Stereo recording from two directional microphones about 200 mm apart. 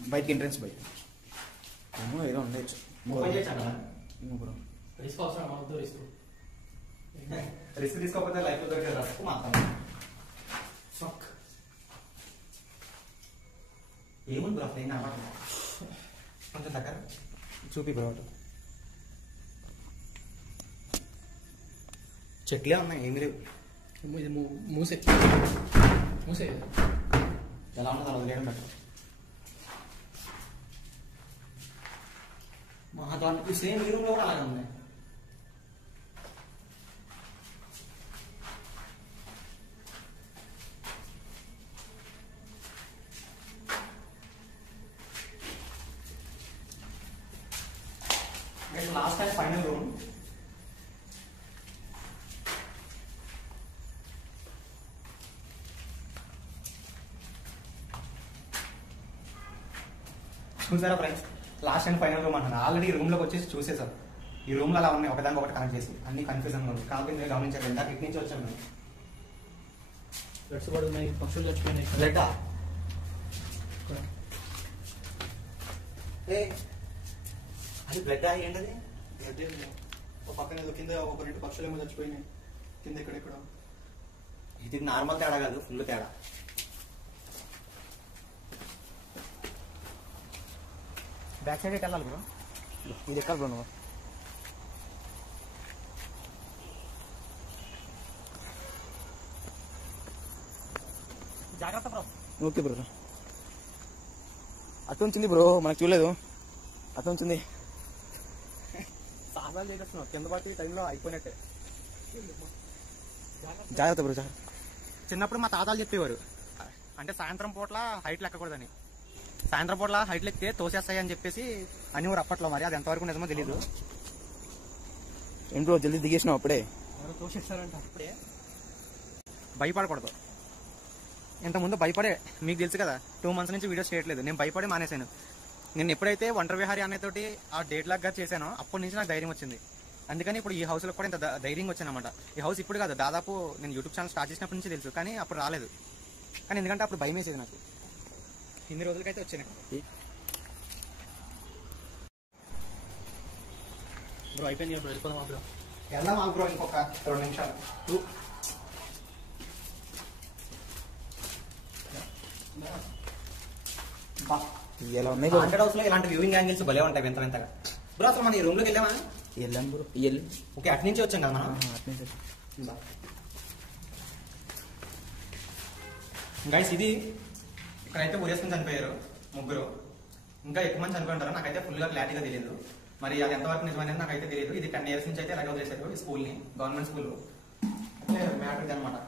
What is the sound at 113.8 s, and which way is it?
Speech, 15° right (ahead or behind).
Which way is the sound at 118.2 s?
5° left (ahead or behind).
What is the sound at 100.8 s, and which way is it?
Cricket, 15° left (ahead or behind).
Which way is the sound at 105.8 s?
5° right (ahead or behind).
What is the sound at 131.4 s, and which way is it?
Speech, 10° left (ahead or behind).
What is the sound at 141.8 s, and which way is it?
Speech, centre (ahead or behind).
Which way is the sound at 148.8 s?
55° right (ahead or behind).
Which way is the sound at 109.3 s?
25° left (ahead or behind).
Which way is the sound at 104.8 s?
15° left (ahead or behind).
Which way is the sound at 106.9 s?
15° left (ahead or behind).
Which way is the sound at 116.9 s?
5° left (ahead or behind).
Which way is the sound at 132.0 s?
Centre (ahead or behind).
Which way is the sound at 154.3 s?
40° left (ahead or behind).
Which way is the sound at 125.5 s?
10° left (ahead or behind).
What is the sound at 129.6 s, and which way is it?
A man's voice, centre (ahead or behind).